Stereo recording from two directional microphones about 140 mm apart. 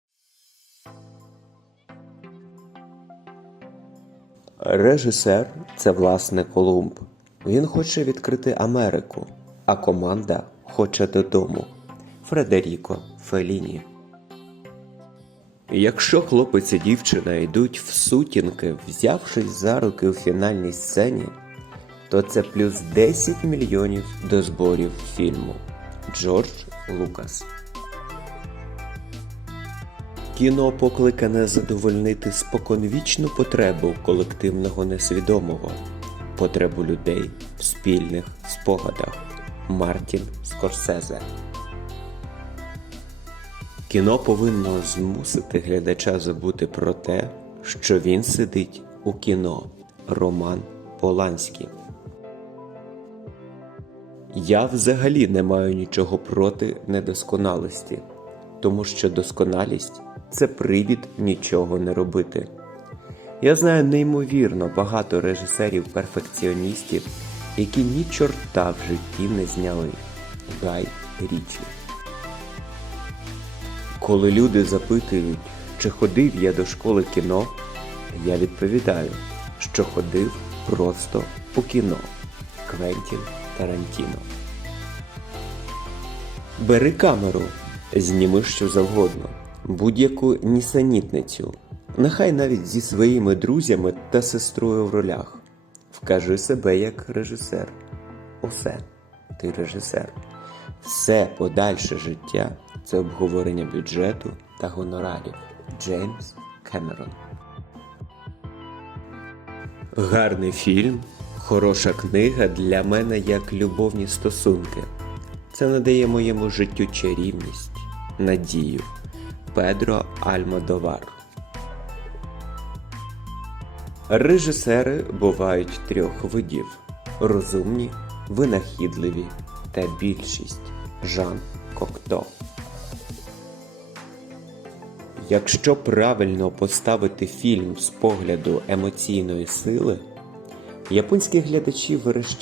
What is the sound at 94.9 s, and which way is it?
Speech, 25° right (ahead or behind).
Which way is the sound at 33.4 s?
65° right (ahead or behind).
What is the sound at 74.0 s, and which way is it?
Speech, 30° right (ahead or behind).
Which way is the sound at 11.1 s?
25° left (ahead or behind).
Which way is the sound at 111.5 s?
90° right.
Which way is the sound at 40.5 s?
40° right (ahead or behind).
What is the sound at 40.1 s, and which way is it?
Speech, 55° right (ahead or behind).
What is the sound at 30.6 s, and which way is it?
Speech, 60° right (ahead or behind).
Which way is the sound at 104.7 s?
30° right (ahead or behind).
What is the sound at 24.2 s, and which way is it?
Speech, 40° right (ahead or behind).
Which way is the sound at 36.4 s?
60° right (ahead or behind).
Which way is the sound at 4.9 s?
30° left (ahead or behind).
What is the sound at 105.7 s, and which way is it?
Speech, 25° right (ahead or behind).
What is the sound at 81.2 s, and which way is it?
Speech, 5° right (ahead or behind).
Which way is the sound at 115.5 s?
80° right.